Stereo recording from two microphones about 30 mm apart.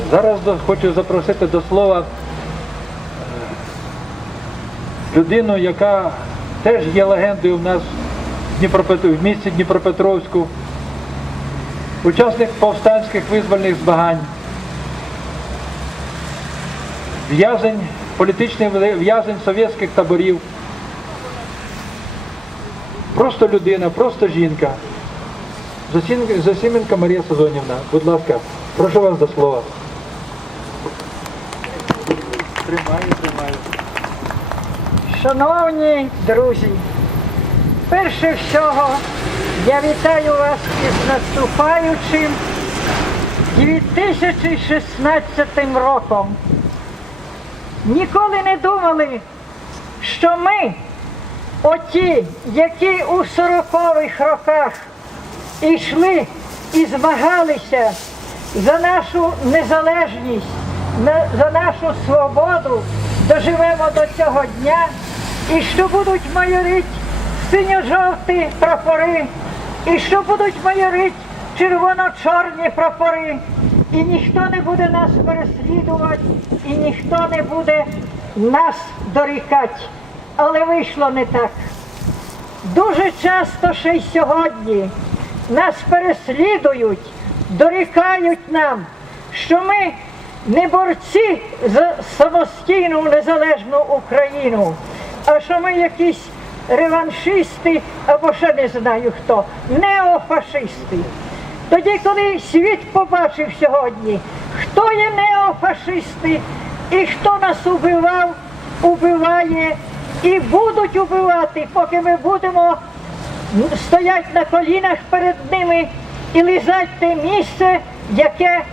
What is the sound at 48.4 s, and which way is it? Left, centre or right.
Speech, left.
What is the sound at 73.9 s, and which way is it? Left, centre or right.
A woman's voice, left.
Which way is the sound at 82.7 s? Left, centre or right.
Centre.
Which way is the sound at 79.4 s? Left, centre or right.
Left.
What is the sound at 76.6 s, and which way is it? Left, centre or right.
A woman's voice, left.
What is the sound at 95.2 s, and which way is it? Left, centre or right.
A man's voice, centre.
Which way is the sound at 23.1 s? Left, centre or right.
Centre.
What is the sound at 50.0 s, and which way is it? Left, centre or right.
A woman's voice, centre.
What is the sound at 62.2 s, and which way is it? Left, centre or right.
Speech, centre.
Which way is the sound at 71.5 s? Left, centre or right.
Centre.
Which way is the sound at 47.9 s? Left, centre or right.
Left.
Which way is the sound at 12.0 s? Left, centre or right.
Centre.